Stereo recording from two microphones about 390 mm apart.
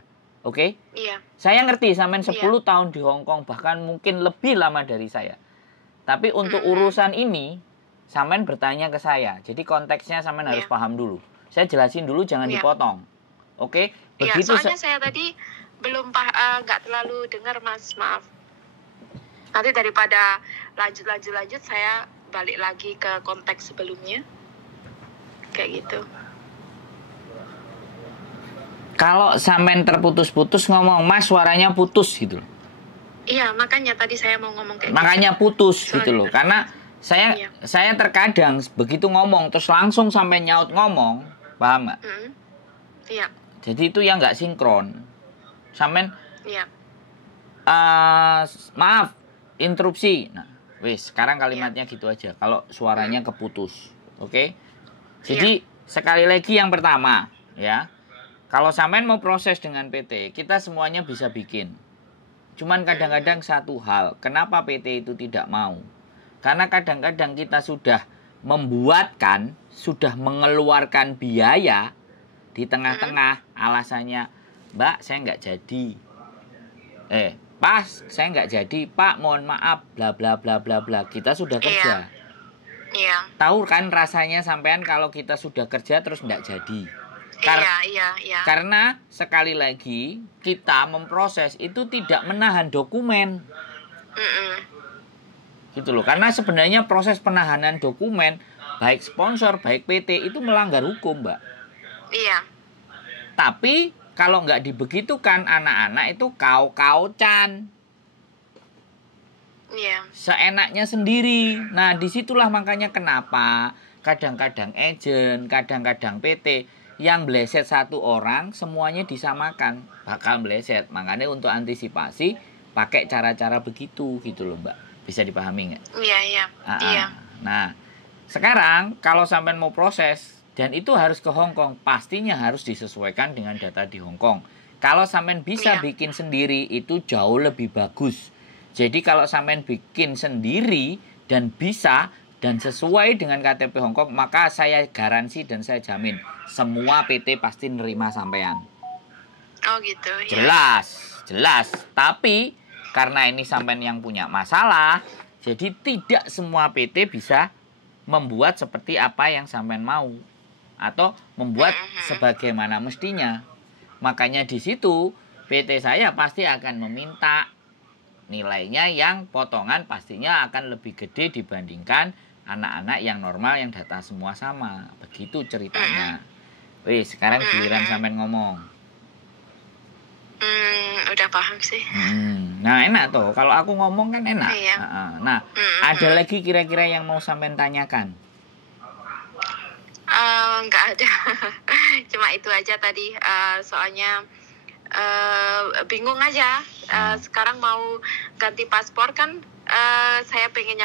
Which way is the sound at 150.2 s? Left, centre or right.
Left.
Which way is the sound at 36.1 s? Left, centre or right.
Left.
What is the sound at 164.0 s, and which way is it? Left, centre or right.
Speech, left.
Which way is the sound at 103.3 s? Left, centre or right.
Left.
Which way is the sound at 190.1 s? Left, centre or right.
Right.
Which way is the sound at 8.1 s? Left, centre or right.
Left.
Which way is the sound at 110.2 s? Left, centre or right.
Left.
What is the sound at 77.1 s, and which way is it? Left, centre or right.
Speech, left.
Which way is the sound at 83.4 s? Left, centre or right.
Left.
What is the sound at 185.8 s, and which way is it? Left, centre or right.
Speech, left.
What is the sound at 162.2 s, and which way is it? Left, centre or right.
Speech, left.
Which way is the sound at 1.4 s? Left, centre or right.
Left.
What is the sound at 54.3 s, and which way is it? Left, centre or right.
Speech, left.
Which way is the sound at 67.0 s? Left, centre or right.
Left.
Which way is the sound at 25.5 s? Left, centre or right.
Right.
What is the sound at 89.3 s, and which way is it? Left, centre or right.
Speech, left.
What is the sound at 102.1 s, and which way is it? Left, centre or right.
Speech, right.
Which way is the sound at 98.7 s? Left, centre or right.
Left.